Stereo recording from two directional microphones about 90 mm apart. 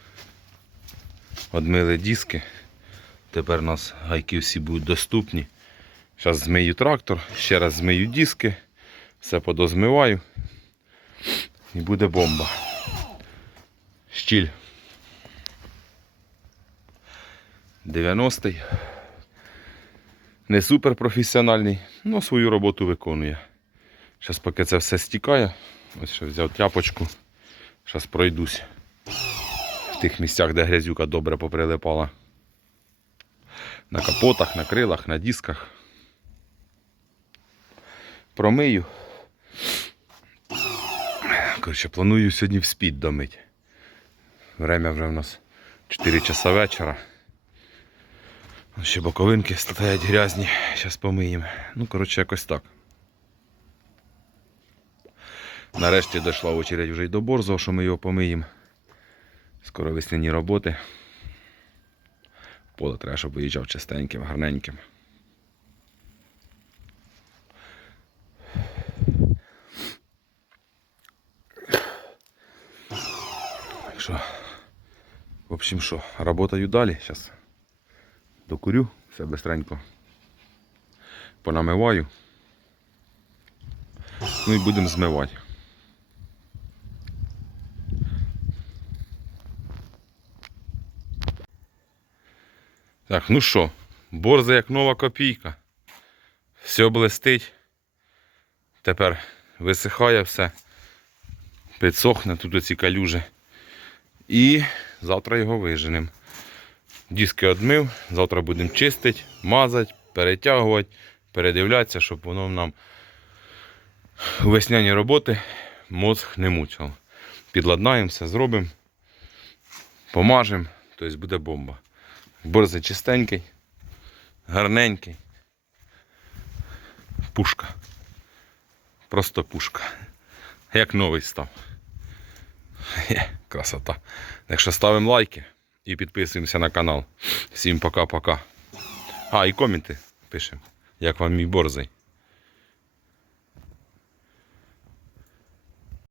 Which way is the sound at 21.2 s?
55° left (ahead or behind).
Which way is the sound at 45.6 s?
20° left (ahead or behind).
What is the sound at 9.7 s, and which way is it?
Speech, 25° left (ahead or behind).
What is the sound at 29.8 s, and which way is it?
Speech, 75° left (ahead or behind).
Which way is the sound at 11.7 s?
35° left (ahead or behind).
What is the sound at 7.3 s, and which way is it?
Speech, 10° left (ahead or behind).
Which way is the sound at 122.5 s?
35° left (ahead or behind).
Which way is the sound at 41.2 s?
20° left (ahead or behind).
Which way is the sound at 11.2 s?
45° left (ahead or behind).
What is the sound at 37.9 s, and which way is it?
Snort, 45° left (ahead or behind).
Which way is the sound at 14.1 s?
10° left (ahead or behind).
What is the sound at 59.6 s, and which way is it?
Speech, 25° left (ahead or behind).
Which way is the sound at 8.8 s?
10° left (ahead or behind).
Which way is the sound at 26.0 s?
20° left (ahead or behind).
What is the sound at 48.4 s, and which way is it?
Speech, 5° left (ahead or behind).